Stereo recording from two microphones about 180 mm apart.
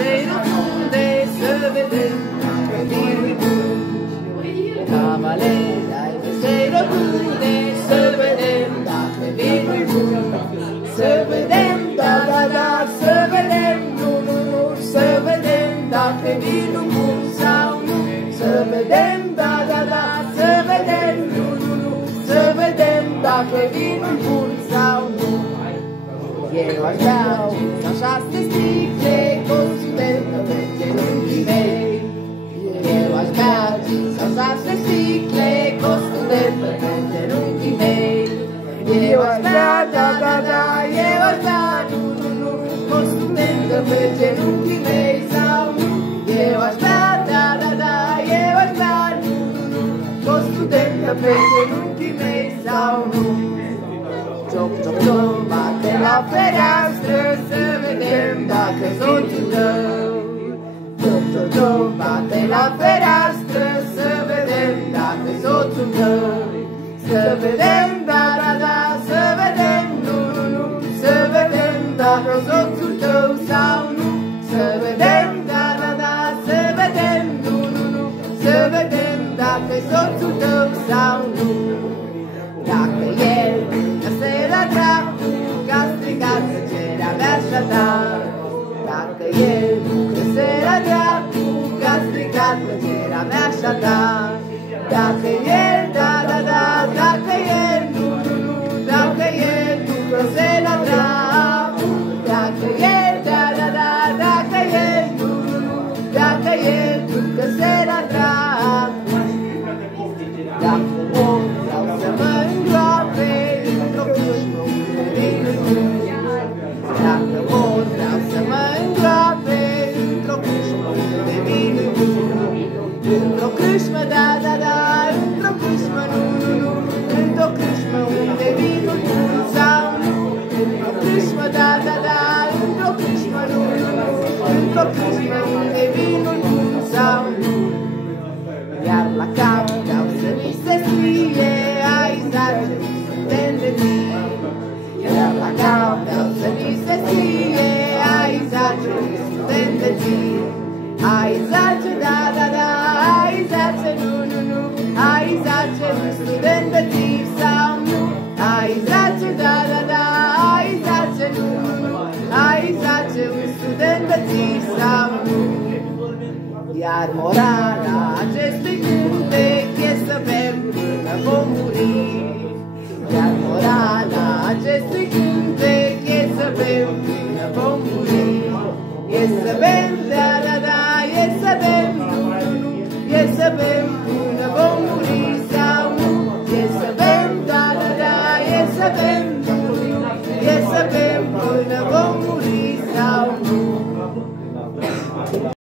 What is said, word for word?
Dei se vede Cavaliere, sei rotunde, se vedenda, che vivo il buio, se vedenda, da da, se vedenda, no, se vedenda, che vivo il buio, se vedenda, da da, se vedenda, no, se vedenda, che vivo il buio, io al ciao, lasciaste sticche con su dentro perché non ti vedi, io al ciao, lasciaste sticche con su dentro perché non ti vedi, io al ciao, da da da, io al ciao, con su dentro perché non ti vedi, io al ciao, da da da, io al ciao, con su dentro perché non ti vedi, Ciop, ciop, ciop, batte la fereastră să vedem dacă soțul tău. Ciop, ciop, ciop, batte la fereastră să vedem dacă soțul tău. Să vedem, da, da, da, să vedem, nu, nu, nu, să vedem dacă soțul tău sau nu. Să vedem, da, da, da, să vedem, nu, nu, nu, să vedem dacă soțul tău sau nu. Dacă el se la dracu, ca strigat să cere avea așadar. Dacă el se la dracu, ca strigat să cere avea așadar. Dacă el, da, da, da, dacă el, nu, nu, nu, dacă el ducă se la dracu. Dacă el, da, da, da, dacă el, nu, nu, nu, dacă el ducă se la dracu. Dacă om vreau să mă îngroape, dacă mor, vreau să mă îngroape într-o crâșmă de vin în bun. Într-o crâșmă, da, da, da, într-o crâșmă, nu, nu, nu, într-o crâșmă unde vinul bun sau nu. Într-o crâșmă, da, da, da, într-o crâșmă, nu, nu, nu, într-o crâșmă unde vinul bun sau nu. Iar la cap vreau să mi se scrie aici zace, suntem de tine. Iar la cap vreau să mi se scrie aici zace, suntem de tine. Aici zace, da, da, da, aici zace, nu, nu, nu, aici zace, suntem de tine sau nu. Aici zace, da, da, da, aici zace, nu, nu, nu, aici zace, suntem de tine sau nu. Iar morala acestui cântec e să bem până vom muri. Iar morala acestui cântec e să bem până vom muri. E să bem, da, da, da, e să bem, nu, nu, nu, e să bem până vom muri sau nu. E să bem, da, da, da, e să bem, nu, nu, e să bem până vom muri sau nu.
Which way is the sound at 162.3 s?
15° left (ahead or behind).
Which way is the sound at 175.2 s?
20° left (ahead or behind).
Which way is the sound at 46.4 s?
25° left (ahead or behind).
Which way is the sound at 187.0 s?
20° left (ahead or behind).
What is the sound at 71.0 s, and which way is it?
Music, 20° left (ahead or behind).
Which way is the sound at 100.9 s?
15° left (ahead or behind).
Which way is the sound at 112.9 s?
20° left (ahead or behind).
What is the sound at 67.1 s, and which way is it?
Music, 20° left (ahead or behind).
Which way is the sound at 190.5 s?
20° left (ahead or behind).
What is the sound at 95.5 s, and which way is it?
Music, 15° left (ahead or behind).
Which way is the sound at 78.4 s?
15° left (ahead or behind).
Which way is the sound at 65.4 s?
20° left (ahead or behind).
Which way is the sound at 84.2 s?
20° left (ahead or behind).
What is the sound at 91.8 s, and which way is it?
Music, 20° left (ahead or behind).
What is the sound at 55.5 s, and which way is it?
Music, 20° left (ahead or behind).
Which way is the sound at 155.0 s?
15° left (ahead or behind).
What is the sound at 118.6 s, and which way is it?
Music, 20° left (ahead or behind).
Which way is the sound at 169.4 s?
20° left (ahead or behind).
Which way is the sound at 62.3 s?
20° left (ahead or behind).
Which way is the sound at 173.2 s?
20° left (ahead or behind).